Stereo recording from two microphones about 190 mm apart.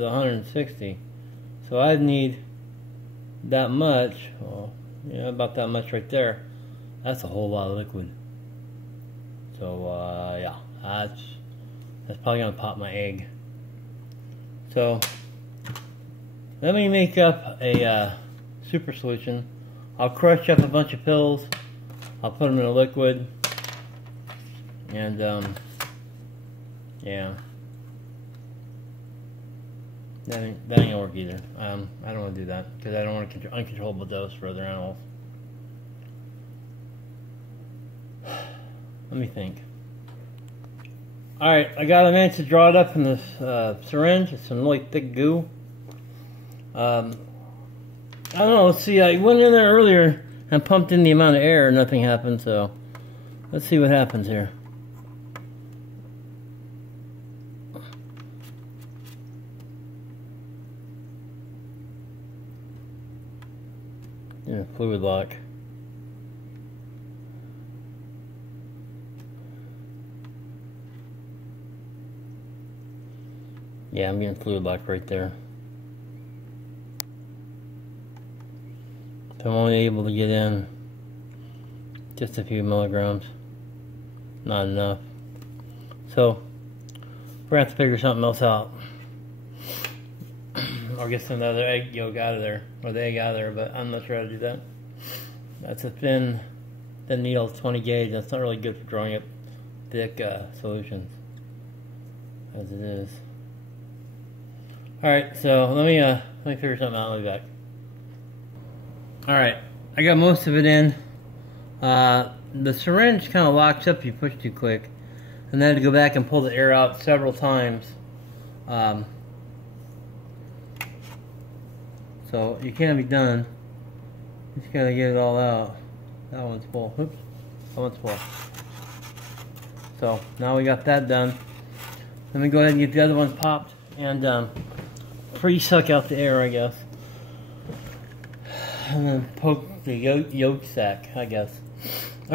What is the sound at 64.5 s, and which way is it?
Speech, 35° left (ahead or behind).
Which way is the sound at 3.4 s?
35° left (ahead or behind).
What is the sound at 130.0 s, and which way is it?
Speech, 60° left (ahead or behind).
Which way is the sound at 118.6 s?
60° left (ahead or behind).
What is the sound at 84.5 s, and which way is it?
Speech, 35° left (ahead or behind).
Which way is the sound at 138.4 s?
55° left (ahead or behind).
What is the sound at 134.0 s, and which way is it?
Speech, 25° left (ahead or behind).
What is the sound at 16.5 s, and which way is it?
Speech, 40° left (ahead or behind).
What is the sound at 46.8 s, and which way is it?
Speech, 45° left (ahead or behind).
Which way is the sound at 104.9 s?
40° left (ahead or behind).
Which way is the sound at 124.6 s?
55° left (ahead or behind).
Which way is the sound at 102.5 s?
40° left (ahead or behind).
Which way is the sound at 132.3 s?
55° left (ahead or behind).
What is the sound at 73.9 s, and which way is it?
Speech, 35° left (ahead or behind).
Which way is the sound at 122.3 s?
55° left (ahead or behind).